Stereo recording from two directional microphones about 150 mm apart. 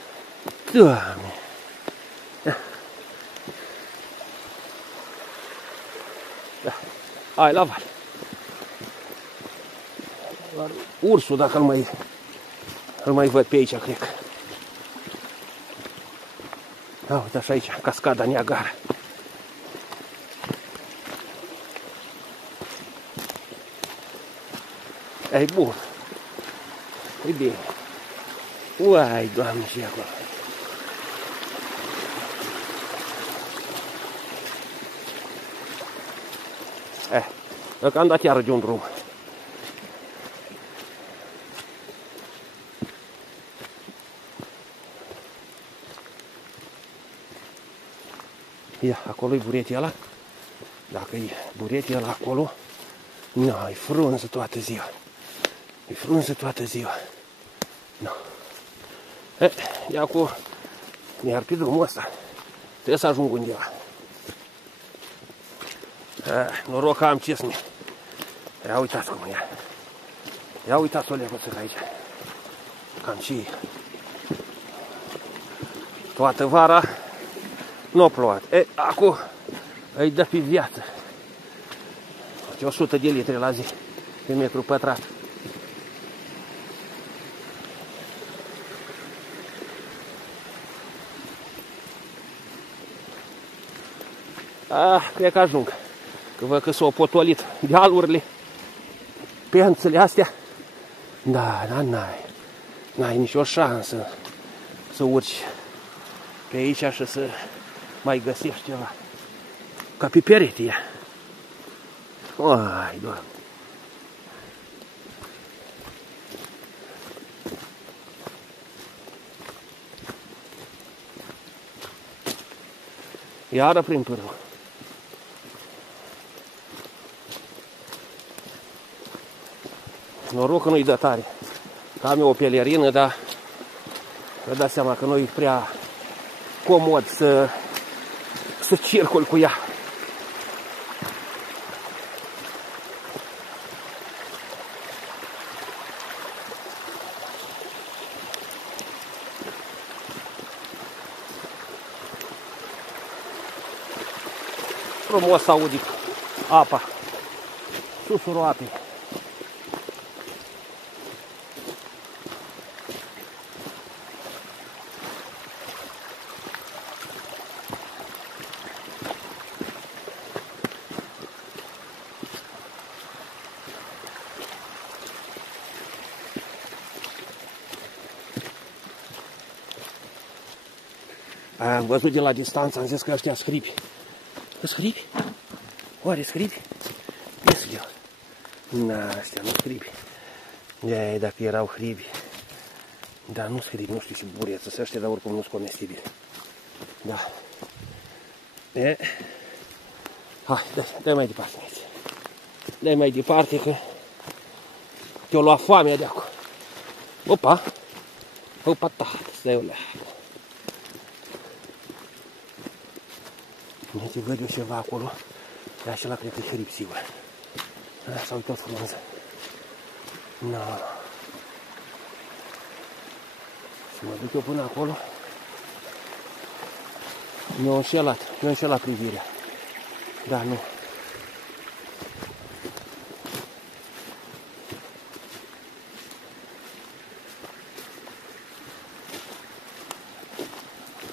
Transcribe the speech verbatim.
Tuomi. Ai la vale. Ursul, dacă îl mai, îl mai văd pe aici, cred că. A, uite așa aici, cascada Niagara. E bun. E bine. Uai, Doamne, și acolo. Eh, că am dat iară de un drum. Ia, acolo e buretii ăla. Dacă e buretii ăla acolo, nu, e frunză toată ziua. E frunză toată ziua. Nu. E, ia cu... Iar pe drumul ăsta trebuie să ajung undeva. E, noroc că am cesme. Ia uitați cum e. Ia uitați o lecuță aici. Cam și... Toată vara nu a plouat. E, acum îi dă pe viață. o sută de litri la zi pe metru pătrat. Ah, cred că ajung. Că văd că s-au potolit dealurile, pențele astea. Da, da, n-ai. N-ai nicio șansă să urci pe aici și să mai găsești ceva. Ca pe perete ea. Ai, Doamne. Iară prin pârâu. Noroc că nu-i dă tare. Că am eu o pelerină, dar vă dați seama că nu-i prea comod să, să circul cu ea. Frumos aude apa, susurul apei. Am văzut de la distanță, am zis că ăștia scripi. Scripi? Oare scripi? Ies eu. Na, ăștia nu scripi. Ei, dacă erau hribi. Dar nu scripi, nu știu ce bureță să ăștia, dar oricum nu-s comestibili. Da. E. Hai, dă-i mai departe, aici. Dă-i mai departe că te-o lua foamea de acolo. Opa! Opa, tată, stai o leagă. Uite, văd eu ceva acolo. Dar acela cred că e hrib, sigur. S-a uitat frumos. No. Să mă duc eu până acolo. Mi-a înșelat, mi-a înșelat privirea. Da, nu.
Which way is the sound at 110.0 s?
15° right (ahead or behind).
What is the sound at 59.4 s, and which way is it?
Speech, centre (ahead or behind).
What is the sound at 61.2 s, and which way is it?
Speech, 10° right (ahead or behind).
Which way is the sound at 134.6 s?
20° right (ahead or behind).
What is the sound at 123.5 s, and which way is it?
Speech, 10° right (ahead or behind).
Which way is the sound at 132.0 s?
20° right (ahead or behind).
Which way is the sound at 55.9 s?
Centre (ahead or behind).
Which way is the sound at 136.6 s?
20° right (ahead or behind).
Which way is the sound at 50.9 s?
5° right (ahead or behind).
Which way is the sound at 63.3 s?
20° right (ahead or behind).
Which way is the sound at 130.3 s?
5° right (ahead or behind).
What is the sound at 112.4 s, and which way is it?
Speech, 15° right (ahead or behind).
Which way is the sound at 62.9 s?
Centre (ahead or behind).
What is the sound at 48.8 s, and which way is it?
Speech, 5° right (ahead or behind).